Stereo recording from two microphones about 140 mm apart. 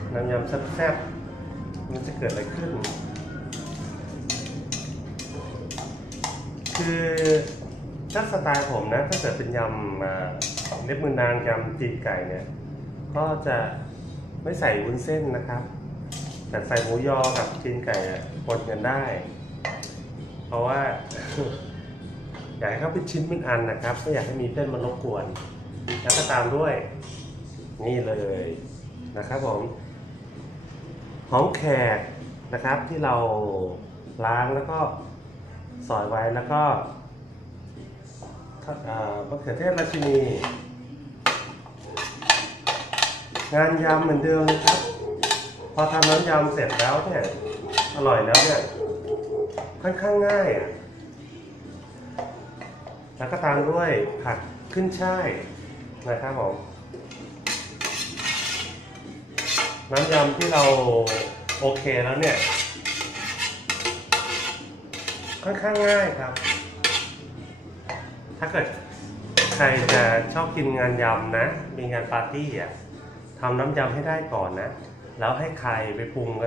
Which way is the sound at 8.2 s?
15° left (ahead or behind).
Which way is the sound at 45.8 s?
10° left (ahead or behind).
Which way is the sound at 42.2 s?
5° left (ahead or behind).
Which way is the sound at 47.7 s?
15° left (ahead or behind).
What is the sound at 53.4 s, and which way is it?
Speech, 15° left (ahead or behind).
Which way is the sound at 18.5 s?
15° left (ahead or behind).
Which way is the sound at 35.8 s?
20° left (ahead or behind).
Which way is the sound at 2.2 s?
15° left (ahead or behind).